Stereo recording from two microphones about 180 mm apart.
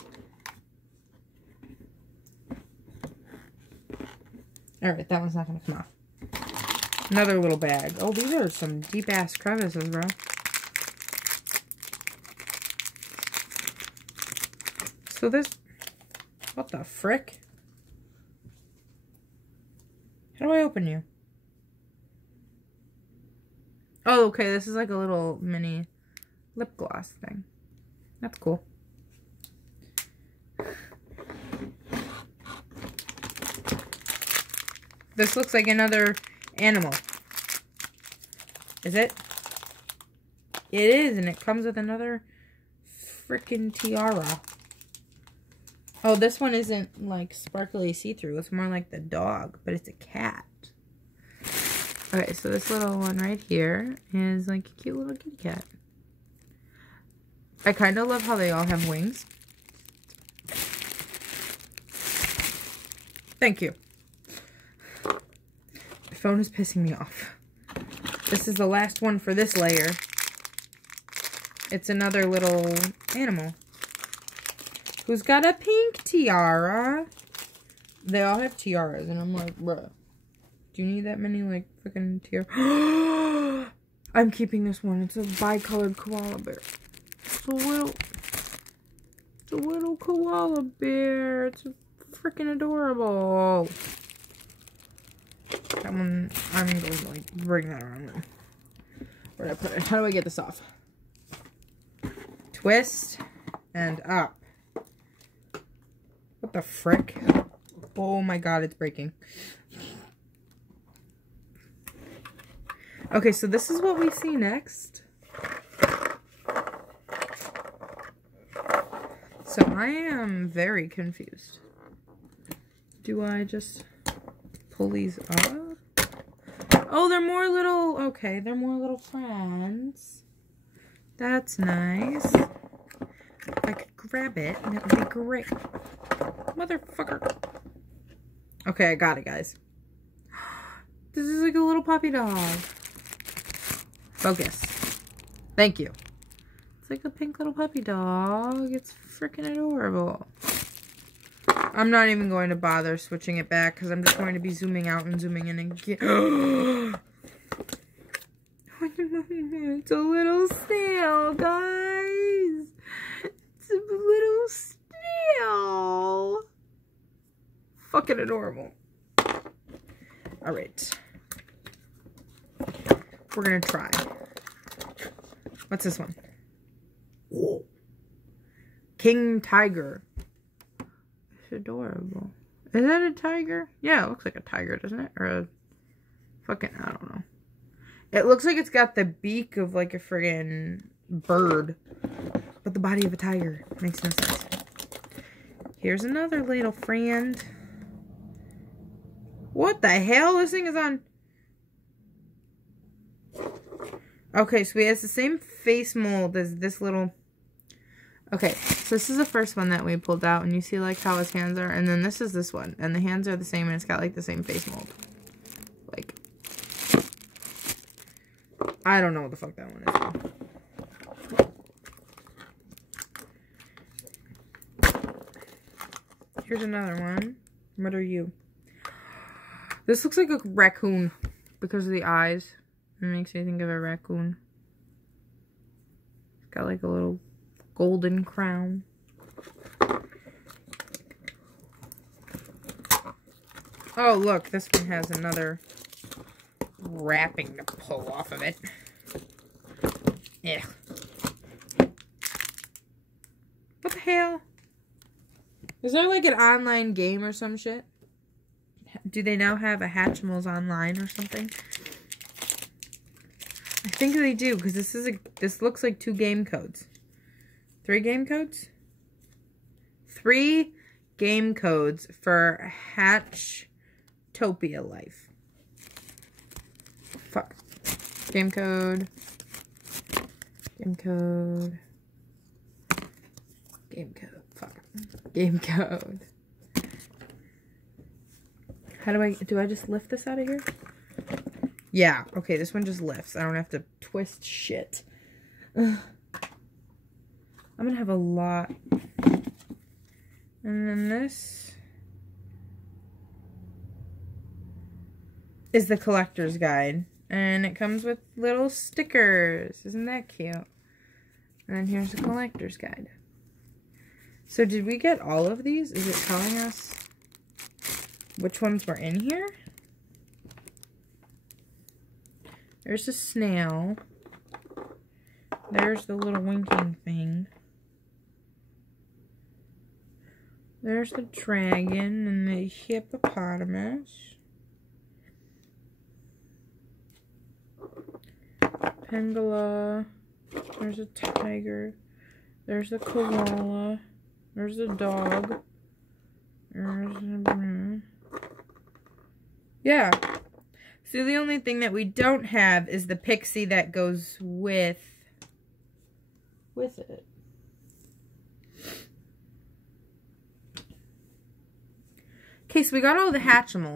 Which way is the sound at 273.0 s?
5° left (ahead or behind).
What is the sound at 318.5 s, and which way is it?
Speech, 10° left (ahead or behind).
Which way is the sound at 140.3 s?
10° left (ahead or behind).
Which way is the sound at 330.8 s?
10° left (ahead or behind).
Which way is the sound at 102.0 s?
Centre (ahead or behind).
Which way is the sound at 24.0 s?
5° left (ahead or behind).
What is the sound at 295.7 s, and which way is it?
Gasp, 20° left (ahead or behind).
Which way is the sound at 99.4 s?
15° left (ahead or behind).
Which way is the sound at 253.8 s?
5° left (ahead or behind).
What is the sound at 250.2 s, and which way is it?
Tearing, 5° left (ahead or behind).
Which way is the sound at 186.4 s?
10° left (ahead or behind).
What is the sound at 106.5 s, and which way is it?
Speech, 5° left (ahead or behind).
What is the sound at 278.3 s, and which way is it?
Speech, 5° left (ahead or behind).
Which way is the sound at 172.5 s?
Centre (ahead or behind).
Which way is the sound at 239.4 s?
Centre (ahead or behind).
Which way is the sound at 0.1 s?
5° left (ahead or behind).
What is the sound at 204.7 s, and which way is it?
Speech, 5° left (ahead or behind).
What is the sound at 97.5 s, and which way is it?
Speech, 5° left (ahead or behind).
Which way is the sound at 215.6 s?
5° left (ahead or behind).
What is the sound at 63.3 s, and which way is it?
Speech, centre (ahead or behind).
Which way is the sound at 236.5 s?
10° left (ahead or behind).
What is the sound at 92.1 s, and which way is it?
Speech, 5° left (ahead or behind).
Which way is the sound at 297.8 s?
10° left (ahead or behind).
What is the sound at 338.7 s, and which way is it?
Speech, 5° left (ahead or behind).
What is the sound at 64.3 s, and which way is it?
Crunch, 10° left (ahead or behind).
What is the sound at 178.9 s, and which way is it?
Speech, 5° left (ahead or behind).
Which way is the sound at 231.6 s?
10° left (ahead or behind).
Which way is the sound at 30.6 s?
10° left (ahead or behind).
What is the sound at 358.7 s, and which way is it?
Sneeze, 10° left (ahead or behind).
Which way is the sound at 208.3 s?
10° left (ahead or behind).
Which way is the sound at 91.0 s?
5° left (ahead or behind).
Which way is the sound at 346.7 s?
5° left (ahead or behind).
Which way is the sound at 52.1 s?
5° left (ahead or behind).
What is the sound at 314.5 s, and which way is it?
Speech, 10° left (ahead or behind).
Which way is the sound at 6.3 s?
5° left (ahead or behind).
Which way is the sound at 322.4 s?
10° left (ahead or behind).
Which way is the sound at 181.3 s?
10° left (ahead or behind).